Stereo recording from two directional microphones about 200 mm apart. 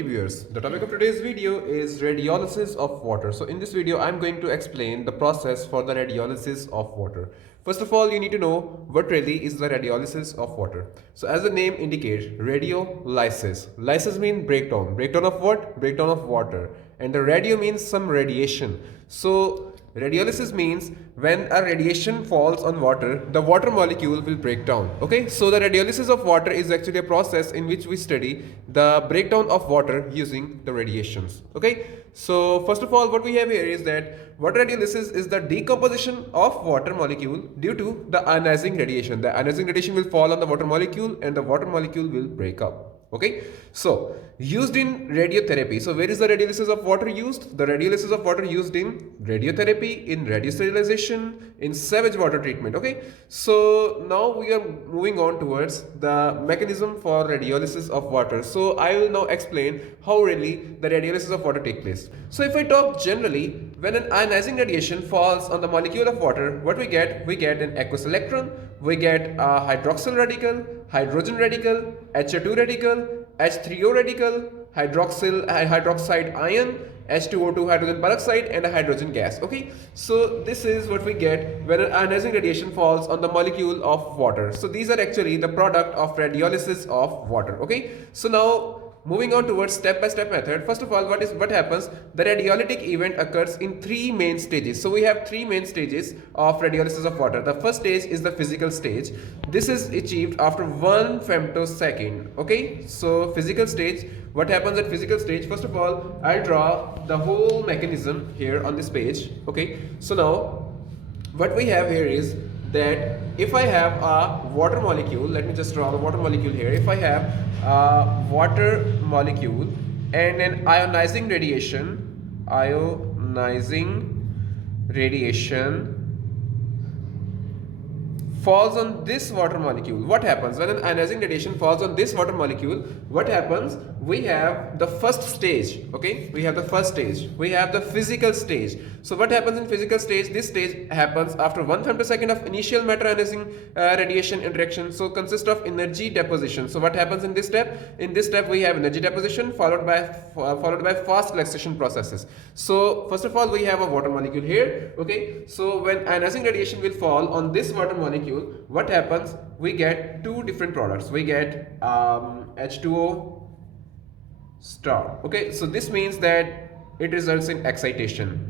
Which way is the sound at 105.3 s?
50° right (ahead or behind).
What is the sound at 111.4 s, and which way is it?
A man's voice, 45° right (ahead or behind).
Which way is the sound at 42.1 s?
45° right (ahead or behind).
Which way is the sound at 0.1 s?
40° right (ahead or behind).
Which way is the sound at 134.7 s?
45° right (ahead or behind).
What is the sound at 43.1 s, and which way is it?
A man's voice, 50° right (ahead or behind).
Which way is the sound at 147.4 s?
45° right (ahead or behind).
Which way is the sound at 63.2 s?
40° right (ahead or behind).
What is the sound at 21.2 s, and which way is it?
A man's voice, 50° right (ahead or behind).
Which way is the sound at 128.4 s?
50° right (ahead or behind).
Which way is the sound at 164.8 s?
50° right (ahead or behind).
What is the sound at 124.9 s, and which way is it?
A man's voice, 50° right (ahead or behind).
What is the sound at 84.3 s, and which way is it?
A man's voice, 40° right (ahead or behind).